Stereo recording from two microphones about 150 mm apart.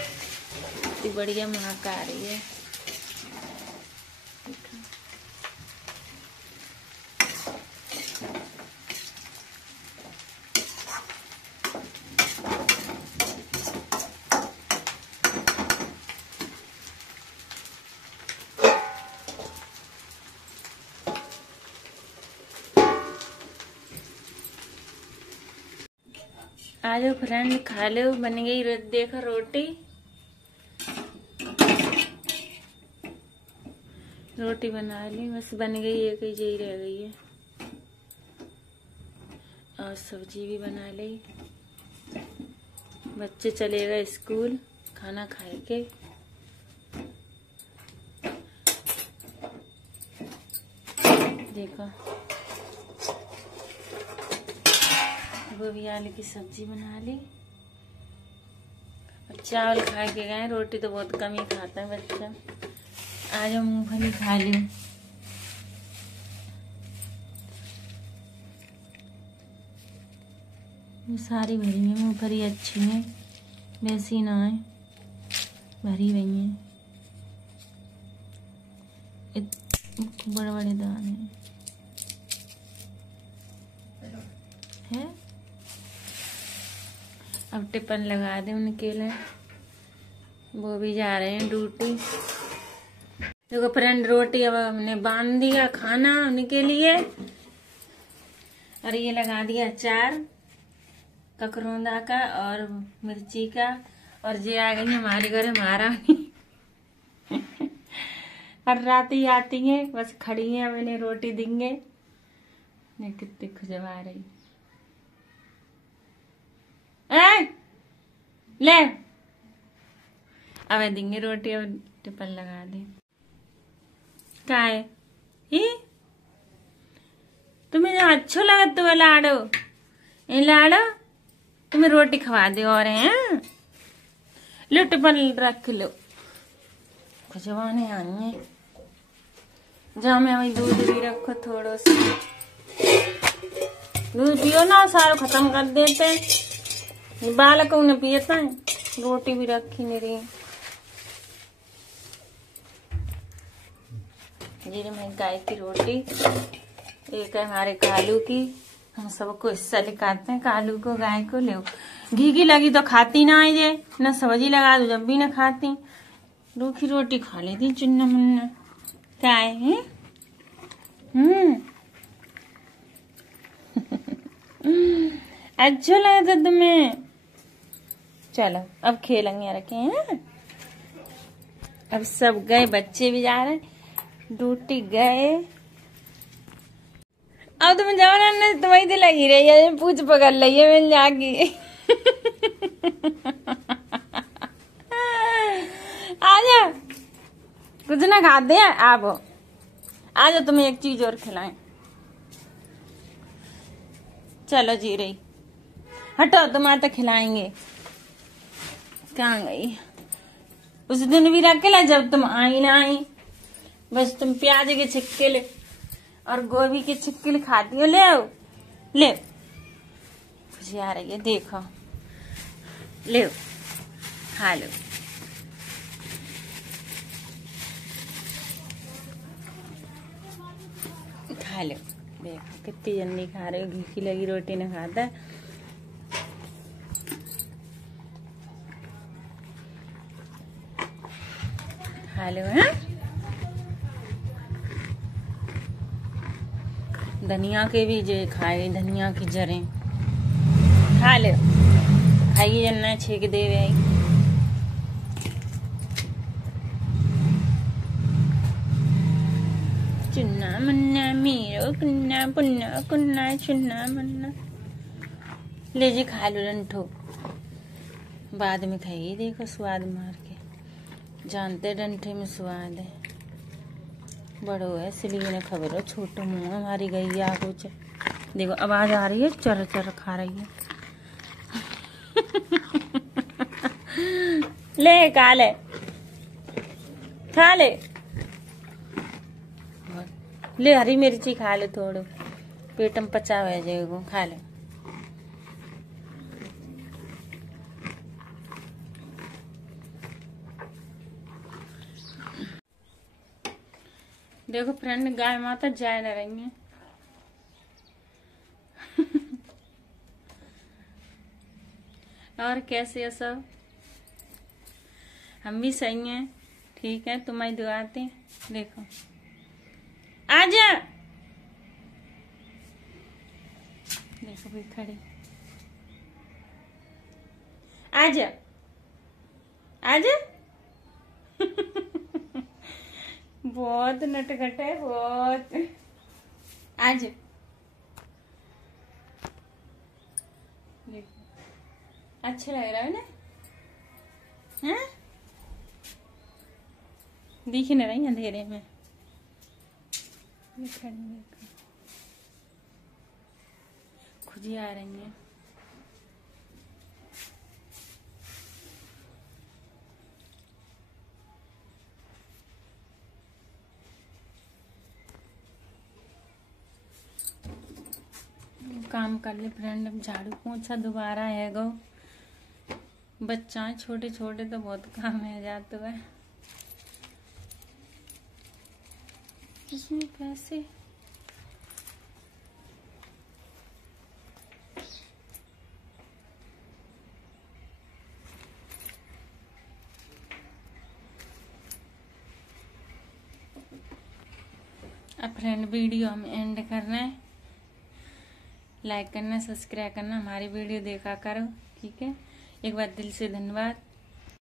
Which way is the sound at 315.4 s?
Centre (ahead or behind).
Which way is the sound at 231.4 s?
Centre (ahead or behind).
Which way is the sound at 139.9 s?
15° right (ahead or behind).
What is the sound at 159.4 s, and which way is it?
A woman's voice, 5° right (ahead or behind).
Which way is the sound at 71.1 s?
5° left (ahead or behind).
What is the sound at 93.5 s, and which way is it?
Speech, 20° right (ahead or behind).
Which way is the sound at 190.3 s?
5° left (ahead or behind).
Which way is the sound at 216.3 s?
15° right (ahead or behind).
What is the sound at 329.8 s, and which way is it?
A woman's voice, 15° left (ahead or behind).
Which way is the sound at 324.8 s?
10° left (ahead or behind).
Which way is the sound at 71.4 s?
Centre (ahead or behind).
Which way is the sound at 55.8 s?
10° left (ahead or behind).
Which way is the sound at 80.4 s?
Centre (ahead or behind).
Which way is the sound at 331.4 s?
15° left (ahead or behind).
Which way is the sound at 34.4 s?
Centre (ahead or behind).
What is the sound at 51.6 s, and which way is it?
Speech, 10° right (ahead or behind).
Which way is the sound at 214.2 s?
35° right (ahead or behind).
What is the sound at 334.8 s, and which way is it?
Speech, 25° left (ahead or behind).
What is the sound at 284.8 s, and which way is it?
Speech, 10° right (ahead or behind).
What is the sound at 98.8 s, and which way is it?
Speech, 5° left (ahead or behind).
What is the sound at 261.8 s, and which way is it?
Speech, 5° right (ahead or behind).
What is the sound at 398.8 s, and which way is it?
A woman's voice, centre (ahead or behind).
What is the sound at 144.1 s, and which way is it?
Speech, 10° right (ahead or behind).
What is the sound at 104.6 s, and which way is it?
A woman's voice, centre (ahead or behind).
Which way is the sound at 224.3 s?
10° right (ahead or behind).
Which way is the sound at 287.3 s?
15° right (ahead or behind).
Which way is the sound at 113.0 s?
5° right (ahead or behind).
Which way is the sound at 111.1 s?
Centre (ahead or behind).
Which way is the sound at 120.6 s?
Centre (ahead or behind).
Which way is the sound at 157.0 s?
10° right (ahead or behind).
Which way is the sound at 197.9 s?
10° right (ahead or behind).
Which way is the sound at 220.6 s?
Centre (ahead or behind).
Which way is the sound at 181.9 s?
20° right (ahead or behind).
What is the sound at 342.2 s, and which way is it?
A woman's voice, 35° left (ahead or behind).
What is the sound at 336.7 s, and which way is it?
A woman's voice, 20° left (ahead or behind).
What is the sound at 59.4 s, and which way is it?
Speech, centre (ahead or behind).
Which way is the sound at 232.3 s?
Centre (ahead or behind).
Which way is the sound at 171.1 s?
15° right (ahead or behind).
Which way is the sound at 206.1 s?
20° right (ahead or behind).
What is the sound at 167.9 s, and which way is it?
A woman's voice, 10° right (ahead or behind).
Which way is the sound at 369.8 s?
5° left (ahead or behind).